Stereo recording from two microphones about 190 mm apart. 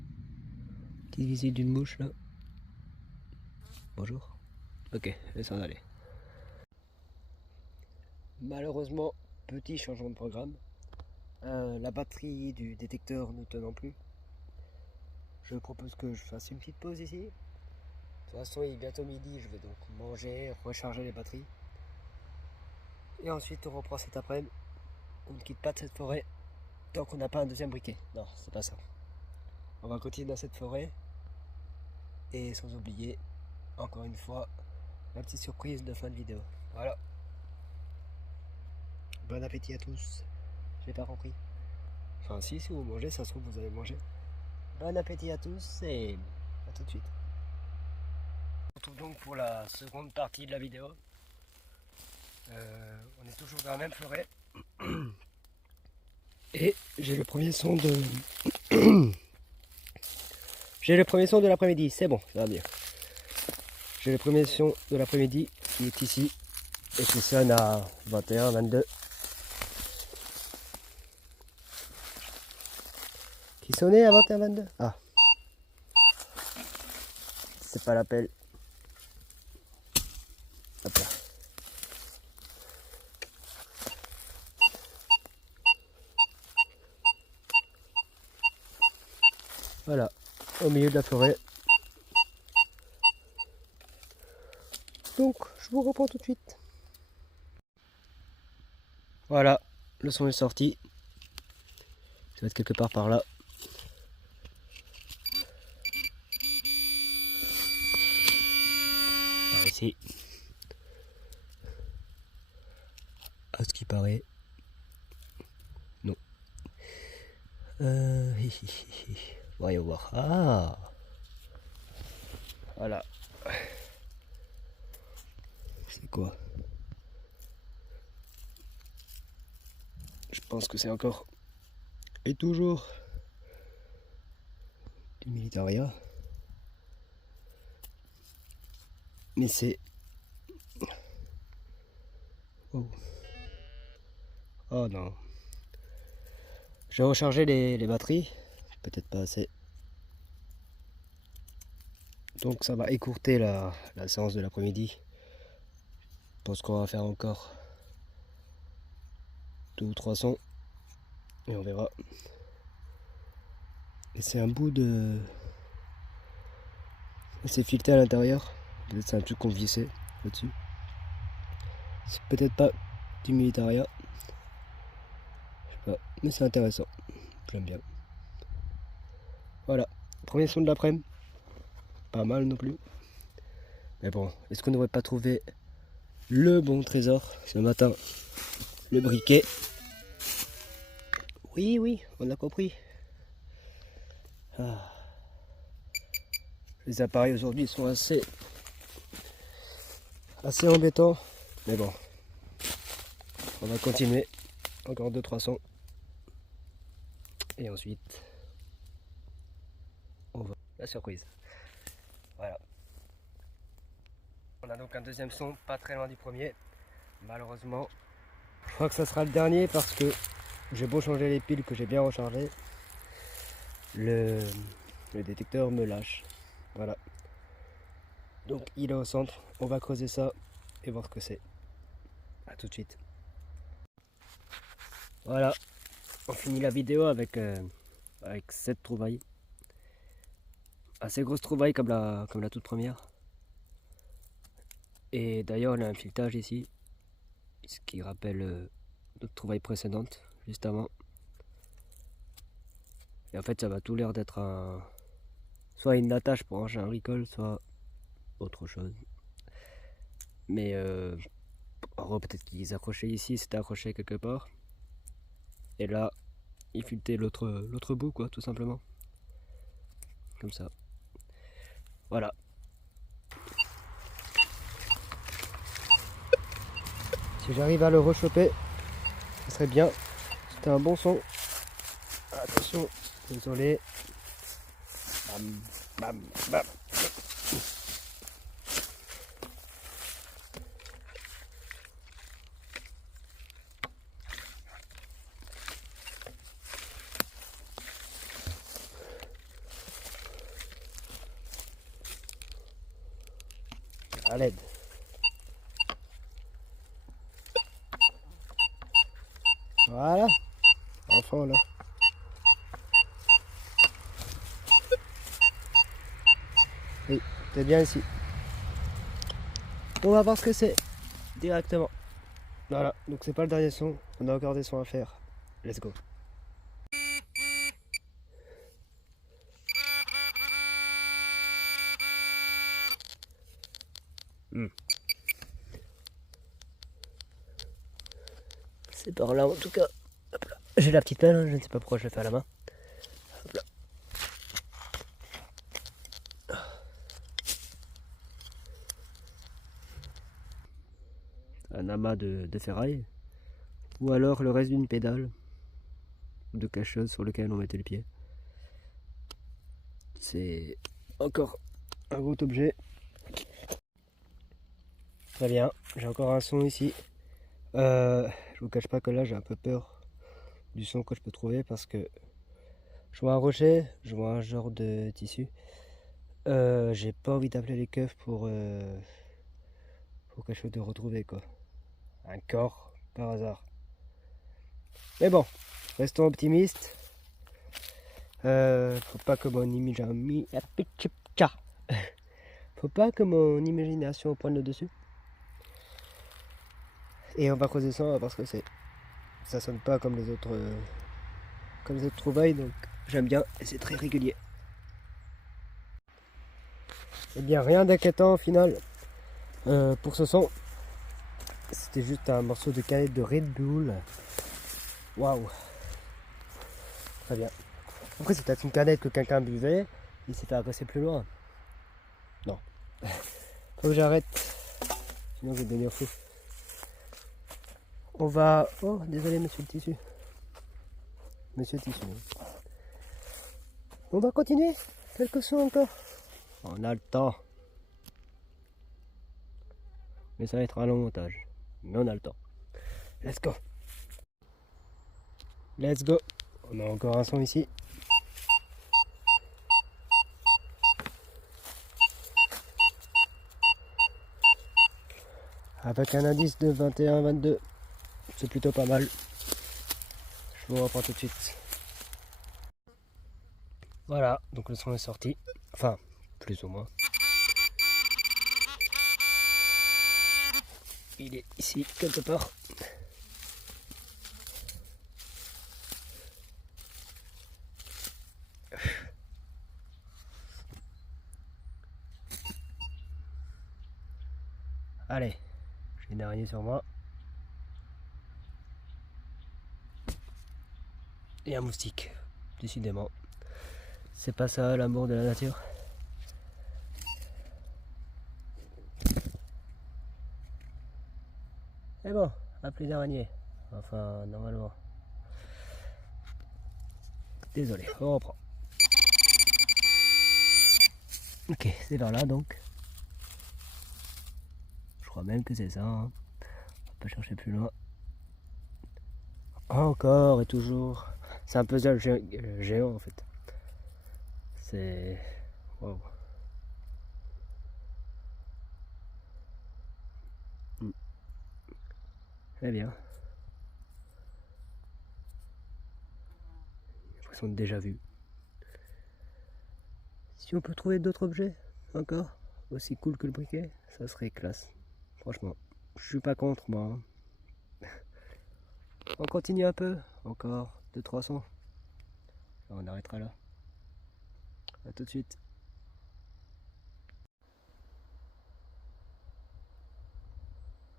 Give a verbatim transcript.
Petite visite d'une mouche là. Bonjour. Ok, laisse s'en aller. Malheureusement, petit changement de programme. Euh, la batterie du détecteur ne tenant plus. Je propose que je fasse une petite pause ici. De toute façon, il est bientôt midi, je vais donc manger, recharger les batteries. Et ensuite, on reprend cet après-midi. On ne quitte pas de cette forêt tant qu'on n'a pas un deuxième briquet. Non, c'est pas ça. On va continuer dans cette forêt. Et sans oublier, encore une fois, la petite surprise de fin de vidéo. Voilà. Bon appétit à tous. J'ai pas compris. Enfin si, si vous mangez, ça se trouve vous allez manger. Bon appétit à tous et à tout de suite. On se retrouve donc pour la seconde partie de la vidéo. Euh, on est toujours dans la même forêt. Et j'ai le premier son de... j'ai le premier son de l'après-midi, c'est bon, ça va bien. J'ai le premier son de l'après-midi qui est ici et qui sonne à vingt et un, vingt-deux. Qui sonnait à vingt et un, vingt-deux. Ah. C'est pas l'appel. Hop là. Voilà, au milieu de la forêt. Donc, je vous reprends tout de suite. Voilà, le son est sorti. Ça va être quelque part par là. Par ici. À ce qui paraît. Non. Euh... Hi, hi, hi. Voyons voir. Ah, voilà. C'est quoi? Je pense que c'est encore et toujours du militaria. Mais c'est... Oh. Oh non. J'ai rechargé les, les batteries. Peut-être pas assez. Donc ça va écourter la, la séance de l'après-midi. Je pense qu'on va faire encore deux ou trois sons. Et on verra. Et c'est un bout de... C'est fileté à l'intérieur. Peut-être c'est un truc qu'on vissait au-dessus. C'est peut-être pas du militaria. Je sais pas. Mais c'est intéressant. J'aime bien. Voilà, premier son de l'après-midi, pas mal non plus. Mais bon, est-ce qu'on n'aurait pas trouvé le bon trésor ce matin? Le briquet. Oui, oui, on l'a compris. Ah. Les appareils aujourd'hui sont assez, assez embêtants. Mais bon, on va continuer. Encore deux trois sons. Et ensuite... on va... la surprise. Voilà. On a donc un deuxième son pas très loin du premier. Malheureusement, je crois que ça sera le dernier parce que j'ai beau changer les piles que j'ai bien rechargé, le, le détecteur me lâche. Voilà. Donc il est au centre. On va creuser ça et voir ce que c'est. A tout de suite. Voilà. On finit la vidéo avec, euh, avec cette trouvaille. Assez grosse trouvaille comme la, comme la toute première. Et d'ailleurs on a un filetage ici, ce qui rappelle euh, notre trouvaille précédente, juste avant. Et en fait ça va tout l'air d'être un... soit une attache pour ranger un bricole, soit autre chose. Mais euh, oh, peut-être qu'ils accrochaient ici, c'était accroché quelque part. Et là, ils filetaient l'autre l'autre bout quoi, tout simplement. Comme ça. Voilà. Si j'arrive à le rechoper, ce serait bien. C'était un bon son. Attention, désolé. Bam, bam, bam. Aled. Voilà. Enfin là. Oui, t'es bien ici. On va voir ce que c'est directement. Voilà, donc c'est pas le dernier son. On a encore des sons à faire. Let's go. Hmm. C'est par là en tout cas. J'ai la petite pelle, hein, je ne sais pas pourquoi je la fais à la main. Hop là. Un amas de, de ferraille. Ou alors le reste d'une pédale de cacheuse sur lequel on mettait le pied. C'est encore un gros objet. Très bien, j'ai encore un son ici. Euh, je vous cache pas que là j'ai un peu peur du son que je peux trouver parce que je vois un rocher, je vois un genre de tissu. Euh, j'ai pas envie d'appeler les keufs pour, euh, pour quelque chose de retrouver quoi. Un corps par hasard. Mais bon, restons optimistes. Euh, faut pas que mon imagination, faut pas que mon imagination prenne le dessus. Et on va creuser ça parce que c'est, ça sonne pas comme les autres, euh, comme les autres trouvailles, donc j'aime bien et c'est très régulier. Eh bien, rien d'inquiétant au final euh, pour ce son. C'était juste un morceau de canette de Red Bull. Waouh. Très bien. Après, c'est peut-être une canette que quelqu'un buvait. Il s'est fait agresser plus loin. Non. Faut que j'arrête. Sinon, je vais devenir fou. On va... Oh, désolé, monsieur le tissu. Monsieur le tissu. On va continuer. Quelques sons encore. On a le temps. Mais ça va être un long montage. Mais on a le temps. Let's go. Let's go. On a encore un son ici. Avec un indice de vingt et un vingt-deux. C'est plutôt pas mal. Je vous reprends tout de suite. Voilà, donc le son est sorti. Enfin, plus ou moins. Il est ici, quelque part. Allez, j'ai une araignée sur moi. Et un moustique, décidément. C'est pas ça l'amour de la nature. Mais bon, un plus d'araignée. Enfin, normalement. Désolé, on reprend. Ok, c'est vers là donc. Je crois même que c'est ça. Hein. On va pas chercher plus loin. Encore et toujours. C'est un puzzle géant, géant en fait. C'est... Wow. Mm. Très bien. J'ai l'impression de déjà vu. Si on peut trouver d'autres objets encore aussi cool que le briquet, ça serait classe. Franchement, je suis pas contre moi. On continue un peu, encore deux trois cents. On arrêtera là. A tout de suite.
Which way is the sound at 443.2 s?
5° left (ahead or behind).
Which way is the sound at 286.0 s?
5° right (ahead or behind).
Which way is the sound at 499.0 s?
60° right (ahead or behind).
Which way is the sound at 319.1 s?
35° right (ahead or behind).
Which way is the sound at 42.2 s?
5° left (ahead or behind).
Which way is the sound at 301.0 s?
5° left (ahead or behind).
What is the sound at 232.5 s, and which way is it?
Speech, 5° left (ahead or behind).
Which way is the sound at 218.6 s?
10° left (ahead or behind).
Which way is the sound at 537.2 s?
15° left (ahead or behind).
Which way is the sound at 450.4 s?
20° left (ahead or behind).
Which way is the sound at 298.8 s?
5° right (ahead or behind).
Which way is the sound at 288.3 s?
10° right (ahead or behind).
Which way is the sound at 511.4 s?
Centre (ahead or behind).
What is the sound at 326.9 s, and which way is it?
Buzzer, 55° right (ahead or behind).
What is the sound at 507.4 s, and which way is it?
Speech, 5° left (ahead or behind).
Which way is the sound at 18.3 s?
20° left (ahead or behind).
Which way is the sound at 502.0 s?
15° right (ahead or behind).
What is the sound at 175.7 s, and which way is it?
Speech, 40° left (ahead or behind).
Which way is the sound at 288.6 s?
Centre (ahead or behind).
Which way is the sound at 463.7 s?
5° left (ahead or behind).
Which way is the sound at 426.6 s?
10° right (ahead or behind).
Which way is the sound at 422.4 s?
30° left (ahead or behind).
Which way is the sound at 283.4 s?
10° right (ahead or behind).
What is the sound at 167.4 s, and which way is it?
Speech, 35° left (ahead or behind).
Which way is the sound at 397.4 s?
Centre (ahead or behind).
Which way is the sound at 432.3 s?
15° right (ahead or behind).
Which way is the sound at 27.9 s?
30° left (ahead or behind).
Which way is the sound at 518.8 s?
10° left (ahead or behind).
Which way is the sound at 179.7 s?
25° left (ahead or behind).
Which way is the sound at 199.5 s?
20° left (ahead or behind).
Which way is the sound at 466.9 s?
Centre (ahead or behind).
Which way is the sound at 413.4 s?
Centre (ahead or behind).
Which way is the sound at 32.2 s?
15° left (ahead or behind).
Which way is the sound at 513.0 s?
10° left (ahead or behind).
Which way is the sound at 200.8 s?
25° left (ahead or behind).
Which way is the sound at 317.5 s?
Centre (ahead or behind).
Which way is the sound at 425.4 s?
15° left (ahead or behind).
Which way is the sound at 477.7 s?
5° right (ahead or behind).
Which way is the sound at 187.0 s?
45° left (ahead or behind).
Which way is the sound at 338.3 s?
5° right (ahead or behind).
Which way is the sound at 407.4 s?
10° left (ahead or behind).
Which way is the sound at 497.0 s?
50° right (ahead or behind).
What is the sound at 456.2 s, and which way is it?
Speech, 20° right (ahead or behind).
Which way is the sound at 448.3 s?
Centre (ahead or behind).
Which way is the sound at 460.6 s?
Centre (ahead or behind).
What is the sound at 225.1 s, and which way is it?
Speech, 5° left (ahead or behind).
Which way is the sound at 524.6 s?
15° left (ahead or behind).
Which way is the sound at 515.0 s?
10° left (ahead or behind).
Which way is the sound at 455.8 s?
Centre (ahead or behind).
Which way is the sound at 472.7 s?
Centre (ahead or behind).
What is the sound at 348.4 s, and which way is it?
Scissors, 20° right (ahead or behind).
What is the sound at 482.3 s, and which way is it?
Music, 60° right (ahead or behind).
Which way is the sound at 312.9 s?
10° left (ahead or behind).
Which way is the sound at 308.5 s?
15° right (ahead or behind).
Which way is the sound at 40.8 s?
20° left (ahead or behind).